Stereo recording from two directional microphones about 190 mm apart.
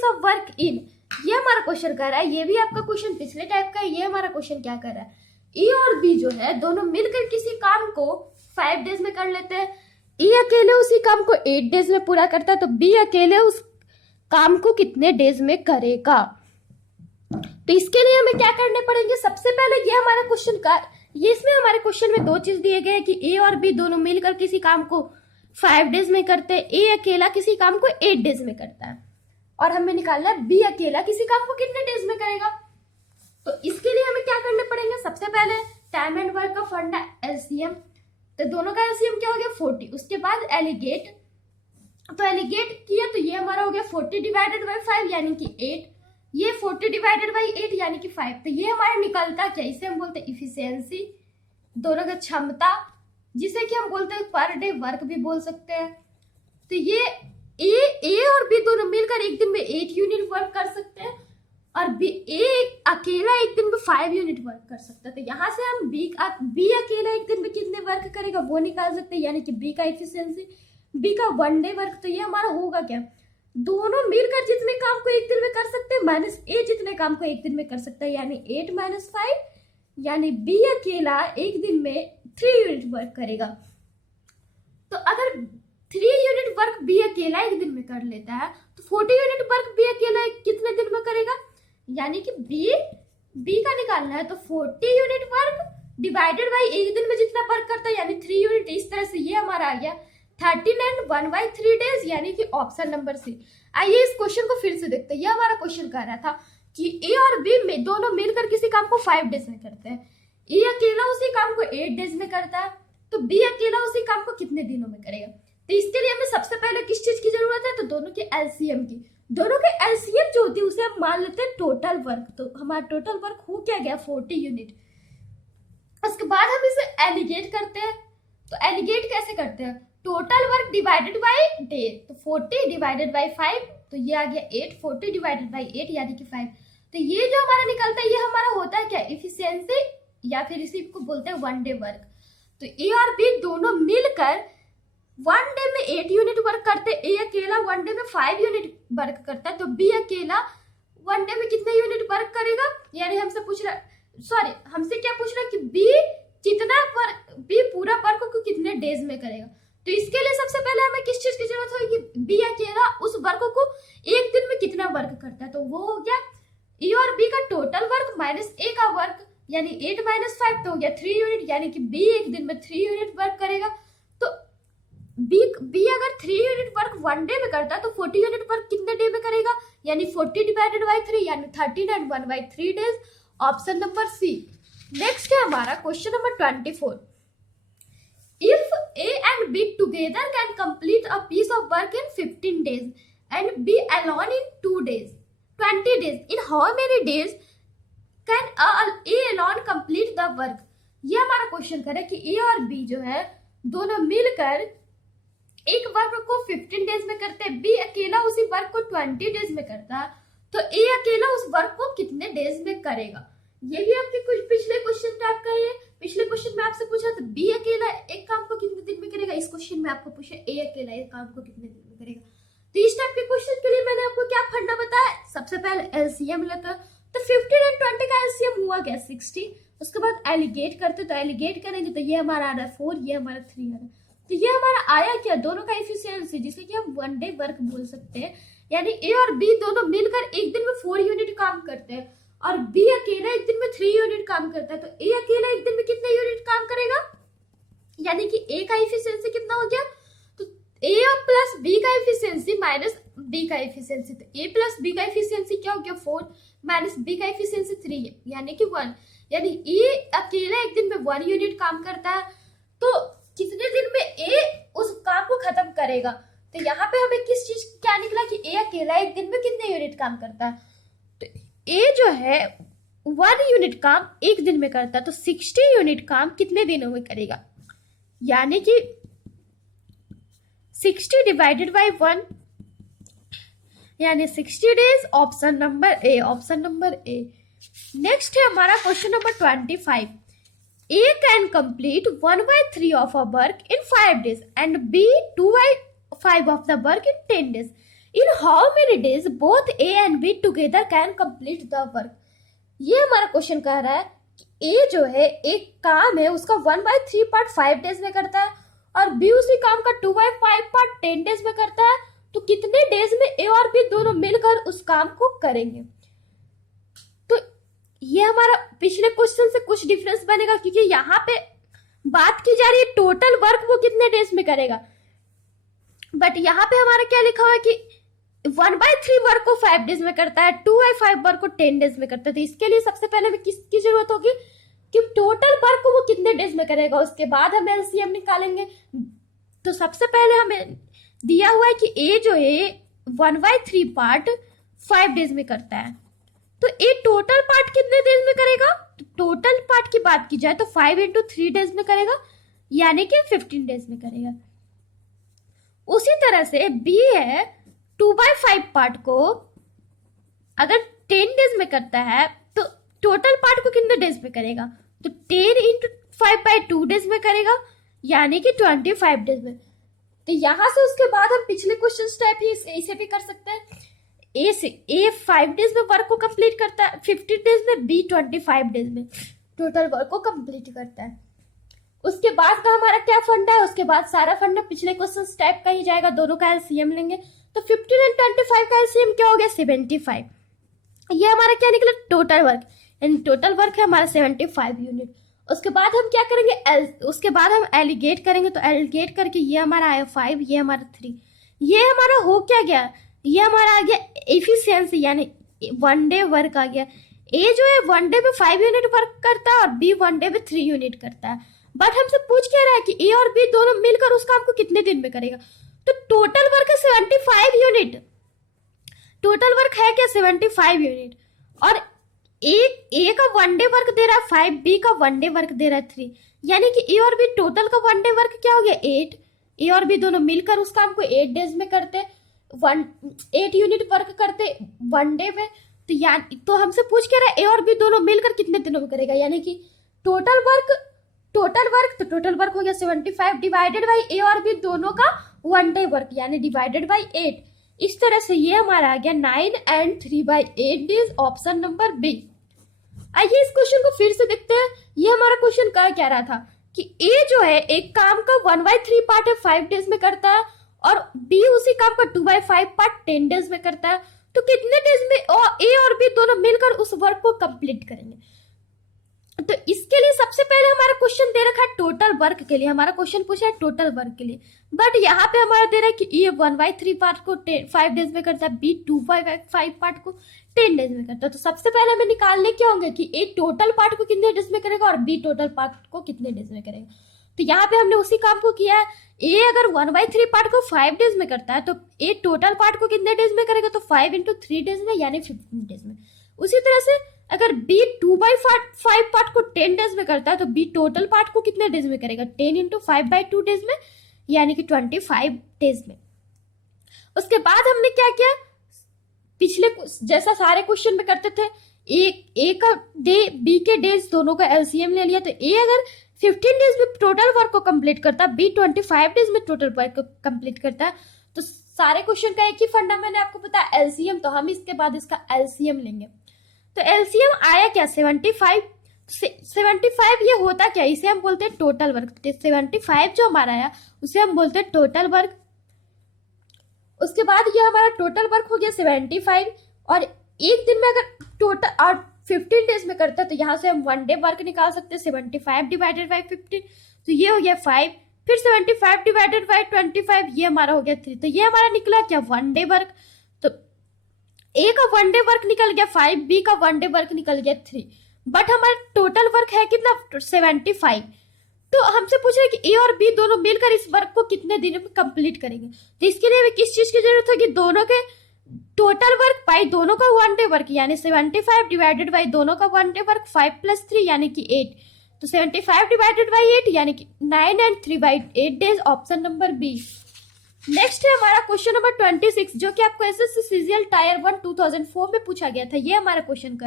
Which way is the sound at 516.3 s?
35° left (ahead or behind).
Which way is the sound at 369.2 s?
25° left (ahead or behind).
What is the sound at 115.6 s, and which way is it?
Speech, centre (ahead or behind).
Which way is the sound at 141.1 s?
10° left (ahead or behind).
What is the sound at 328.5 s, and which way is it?
A woman's voice, 45° left (ahead or behind).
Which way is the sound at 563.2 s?
35° left (ahead or behind).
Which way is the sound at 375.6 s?
40° left (ahead or behind).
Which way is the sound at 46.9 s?
Centre (ahead or behind).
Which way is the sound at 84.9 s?
10° right (ahead or behind).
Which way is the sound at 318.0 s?
40° left (ahead or behind).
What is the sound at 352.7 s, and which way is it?
A woman's voice, 45° left (ahead or behind).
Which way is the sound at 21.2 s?
35° left (ahead or behind).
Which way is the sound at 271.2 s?
40° left (ahead or behind).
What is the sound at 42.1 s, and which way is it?
A child's voice, 5° left (ahead or behind).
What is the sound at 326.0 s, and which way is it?
A woman's voice, 45° left (ahead or behind).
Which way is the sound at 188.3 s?
Centre (ahead or behind).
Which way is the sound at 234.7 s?
10° left (ahead or behind).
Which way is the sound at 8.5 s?
5° right (ahead or behind).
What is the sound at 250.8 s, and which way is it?
A woman's voice, centre (ahead or behind).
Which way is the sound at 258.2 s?
Centre (ahead or behind).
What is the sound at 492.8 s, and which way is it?
A woman's voice, 40° left (ahead or behind).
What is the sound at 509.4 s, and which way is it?
A woman's voice, 35° left (ahead or behind).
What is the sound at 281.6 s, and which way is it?
Speech, 40° left (ahead or behind).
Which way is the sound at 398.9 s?
40° left (ahead or behind).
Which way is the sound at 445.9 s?
20° left (ahead or behind).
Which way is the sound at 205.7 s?
10° left (ahead or behind).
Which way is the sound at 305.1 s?
15° left (ahead or behind).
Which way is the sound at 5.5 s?
20° right (ahead or behind).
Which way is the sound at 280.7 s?
45° left (ahead or behind).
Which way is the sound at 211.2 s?
Centre (ahead or behind).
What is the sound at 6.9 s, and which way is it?
A woman's voice, centre (ahead or behind).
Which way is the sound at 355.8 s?
45° left (ahead or behind).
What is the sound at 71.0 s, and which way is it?
A woman's voice, 10° left (ahead or behind).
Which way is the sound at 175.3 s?
Centre (ahead or behind).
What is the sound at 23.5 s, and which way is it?
A woman's voice, 40° left (ahead or behind).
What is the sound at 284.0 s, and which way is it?
A woman's voice, 45° left (ahead or behind).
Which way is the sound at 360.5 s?
45° left (ahead or behind).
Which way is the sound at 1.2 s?
Centre (ahead or behind).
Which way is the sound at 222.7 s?
Centre (ahead or behind).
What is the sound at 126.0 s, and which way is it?
A woman's voice, centre (ahead or behind).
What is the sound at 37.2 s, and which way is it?
A child's voice, 5° left (ahead or behind).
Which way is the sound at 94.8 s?
5° left (ahead or behind).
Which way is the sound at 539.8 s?
25° left (ahead or behind).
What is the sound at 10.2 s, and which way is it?
A child's voice, 10° left (ahead or behind).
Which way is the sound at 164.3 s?
Centre (ahead or behind).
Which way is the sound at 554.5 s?
35° left (ahead or behind).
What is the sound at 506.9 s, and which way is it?
A woman's voice, 35° left (ahead or behind).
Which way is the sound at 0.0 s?
10° left (ahead or behind).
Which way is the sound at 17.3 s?
30° left (ahead or behind).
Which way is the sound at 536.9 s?
20° left (ahead or behind).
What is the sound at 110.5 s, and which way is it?
A woman's voice, 5° right (ahead or behind).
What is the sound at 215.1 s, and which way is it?
Speech, 10° right (ahead or behind).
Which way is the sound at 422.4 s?
40° left (ahead or behind).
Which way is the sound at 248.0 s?
Centre (ahead or behind).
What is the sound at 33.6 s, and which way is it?
A woman's voice, centre (ahead or behind).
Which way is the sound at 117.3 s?
5° left (ahead or behind).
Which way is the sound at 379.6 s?
15° left (ahead or behind).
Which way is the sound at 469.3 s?
35° left (ahead or behind).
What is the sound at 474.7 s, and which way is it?
A woman's voice, 40° left (ahead or behind).